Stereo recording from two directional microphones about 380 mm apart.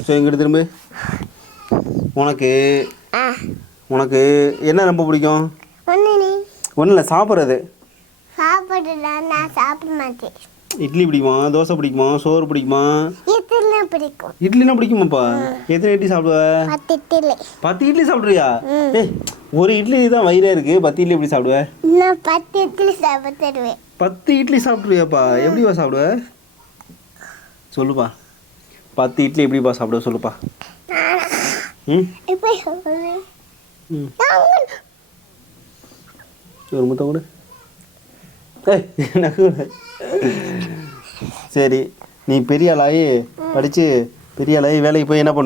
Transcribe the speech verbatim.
So எங்கிட்ட திரும்ப உனக்கு உனக்கு என்ன ரொம்ப பிடிக்கும்? ஒன்றும் இல்லை, சாப்பிட்றது. சாப்பிட மாட்டேன். இட்லி பிடிக்குமா, தோசை பிடிக்குமா, சோறு பிடிக்குமா? பிடிக்கும். இட்லினா பிடிக்குமாப்பா? எத்தனை இட்லி சாப்பிடுவ? பத்து இட்லி. பத்து இட்லி சாப்பிடுறியா? ஏய், ஒரு இட்லி தான் வயிறே இருக்கு, பத்து இட்லி எப்படி சாப்பிடுவ? நான் பத்து இட்லி சாப்பிடுவேன். பத்து இட்லி சாப்பிடுறியாப்பா? எப்படிப்பா சாப்பிடுவ சொல்லுப்பா. பத்து இட்லி எப்படிப்பா சாப்பிடுவ சொல்லுப்பா. ம் எப்படி சாப்பிடுவ? ம் ஒரு முட்டை கொடு. ஏய் சரி, நீ பெரிய ஆளாகி படித்து பெரிய ஆளாகி வேலைக்கு போய் என்ன பண்ண?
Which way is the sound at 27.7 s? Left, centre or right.
Left.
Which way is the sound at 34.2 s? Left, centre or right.
Right.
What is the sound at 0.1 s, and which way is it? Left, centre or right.
Speech, centre.